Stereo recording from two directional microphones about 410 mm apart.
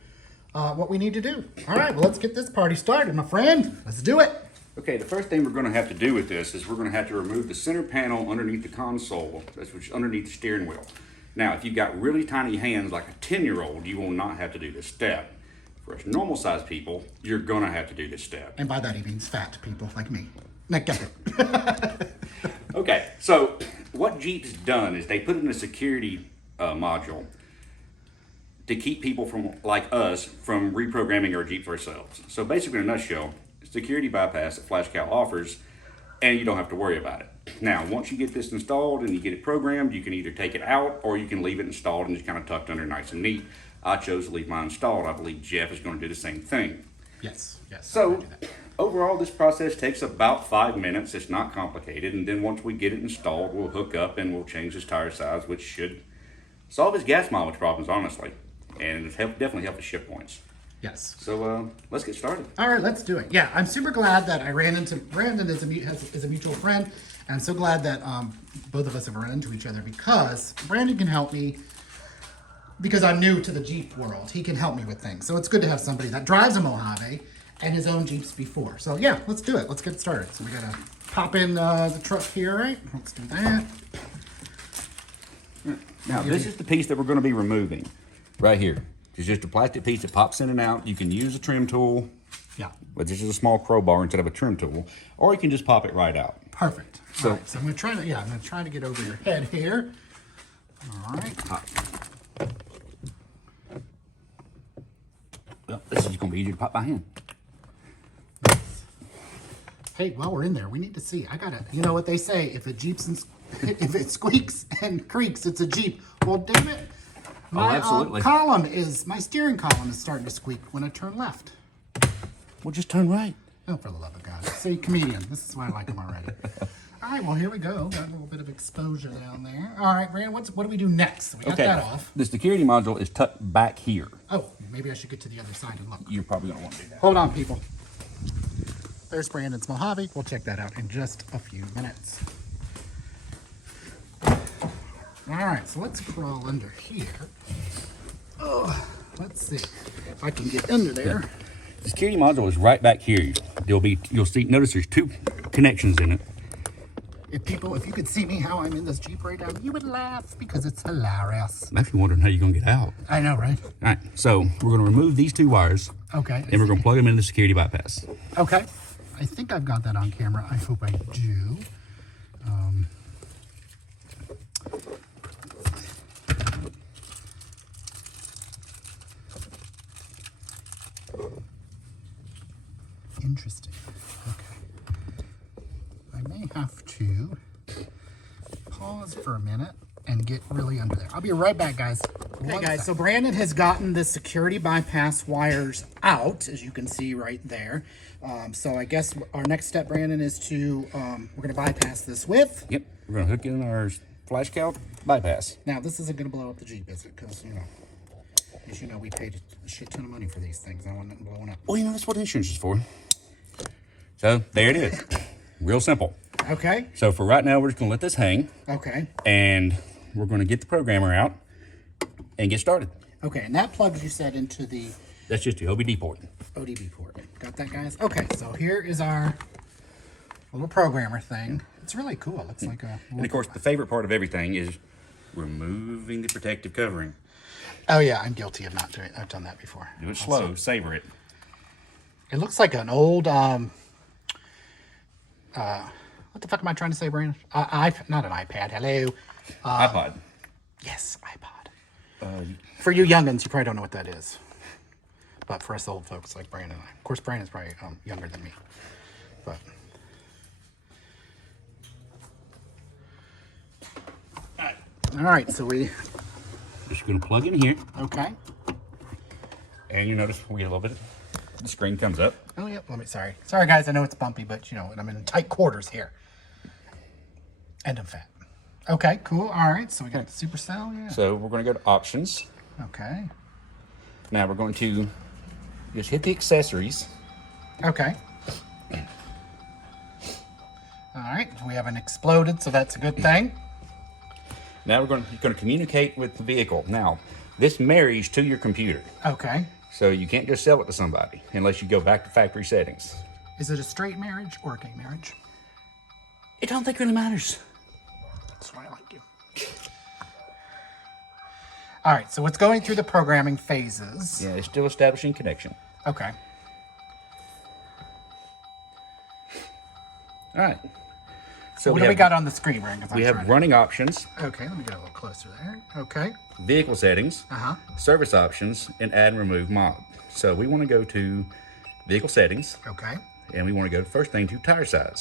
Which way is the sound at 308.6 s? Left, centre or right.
Centre.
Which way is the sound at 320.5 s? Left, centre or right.
Right.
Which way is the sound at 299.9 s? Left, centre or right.
Right.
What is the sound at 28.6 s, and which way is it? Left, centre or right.
Speech, centre.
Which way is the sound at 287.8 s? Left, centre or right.
Centre.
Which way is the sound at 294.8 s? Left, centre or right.
Centre.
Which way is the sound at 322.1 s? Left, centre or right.
Centre.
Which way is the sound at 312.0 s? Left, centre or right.
Centre.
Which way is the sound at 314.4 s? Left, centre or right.
Centre.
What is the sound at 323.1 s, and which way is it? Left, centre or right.
Speech, right.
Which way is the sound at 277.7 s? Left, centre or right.
Centre.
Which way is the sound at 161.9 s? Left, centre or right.
Centre.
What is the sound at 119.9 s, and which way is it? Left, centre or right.
Speech, centre.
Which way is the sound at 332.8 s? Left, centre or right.
Centre.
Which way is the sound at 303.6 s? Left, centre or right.
Centre.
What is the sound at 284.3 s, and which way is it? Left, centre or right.
Speech, centre.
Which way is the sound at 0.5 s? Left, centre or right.
Centre.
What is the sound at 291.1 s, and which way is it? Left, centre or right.
Speech, centre.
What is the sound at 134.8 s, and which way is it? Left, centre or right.
Speech, centre.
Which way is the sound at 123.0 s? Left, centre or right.
Centre.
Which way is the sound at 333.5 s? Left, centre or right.
Right.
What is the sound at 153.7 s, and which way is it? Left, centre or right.
Speech, centre.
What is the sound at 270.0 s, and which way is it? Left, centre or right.
Speech, right.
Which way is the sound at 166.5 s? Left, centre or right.
Centre.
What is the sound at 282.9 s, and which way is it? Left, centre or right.
Speech, centre.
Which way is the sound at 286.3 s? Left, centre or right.
Centre.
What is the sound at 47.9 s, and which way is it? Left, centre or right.
Speech, centre.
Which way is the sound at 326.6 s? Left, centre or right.
Right.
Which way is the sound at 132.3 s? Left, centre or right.
Centre.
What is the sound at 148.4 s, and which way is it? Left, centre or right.
Speech, centre.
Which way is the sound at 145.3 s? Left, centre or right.
Centre.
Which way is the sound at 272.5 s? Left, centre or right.
Centre.